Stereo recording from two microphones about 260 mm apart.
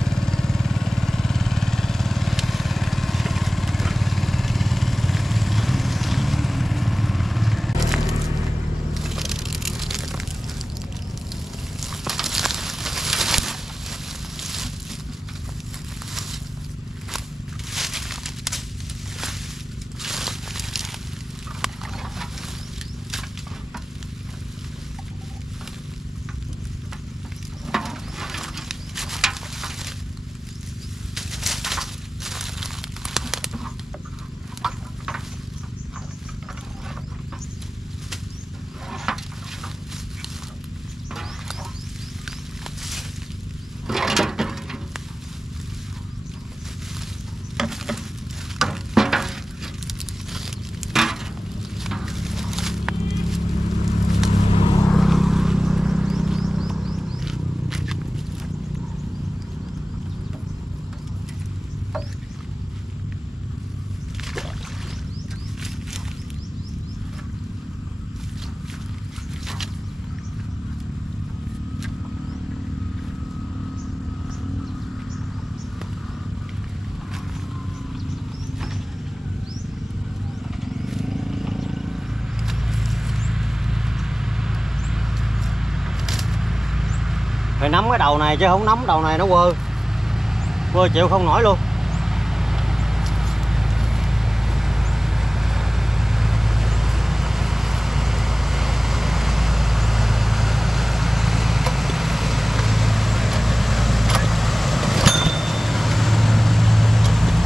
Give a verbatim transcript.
Phải nắm cái đầu này chứ không nắm đầu này nó quơ quơ chịu không nổi luôn.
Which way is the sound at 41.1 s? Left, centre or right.
Centre.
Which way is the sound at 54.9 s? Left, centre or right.
Centre.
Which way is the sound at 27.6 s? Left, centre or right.
Centre.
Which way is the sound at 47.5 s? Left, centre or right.
Centre.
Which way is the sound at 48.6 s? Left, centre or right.
Centre.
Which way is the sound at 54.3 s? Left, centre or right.
Left.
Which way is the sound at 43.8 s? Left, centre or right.
Centre.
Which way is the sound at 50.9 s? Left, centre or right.
Centre.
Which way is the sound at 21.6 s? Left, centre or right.
Centre.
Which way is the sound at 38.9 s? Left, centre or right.
Centre.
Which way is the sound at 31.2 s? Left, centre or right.
Centre.